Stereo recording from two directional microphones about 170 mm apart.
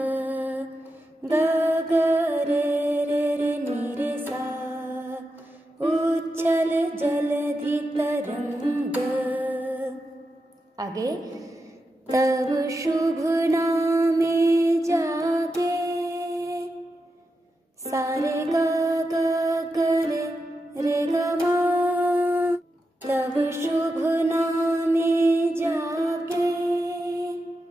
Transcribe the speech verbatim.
ग ग रे रे रे नि रे सा उच्छल जलधि तरंग। आगे तब शुभ नामे जागे सारे ग ग ग रे रे ग मा तब शुभ नामे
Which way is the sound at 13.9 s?
20° right (ahead or behind).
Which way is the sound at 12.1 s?
20° right (ahead or behind).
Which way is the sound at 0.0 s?
10° right (ahead or behind).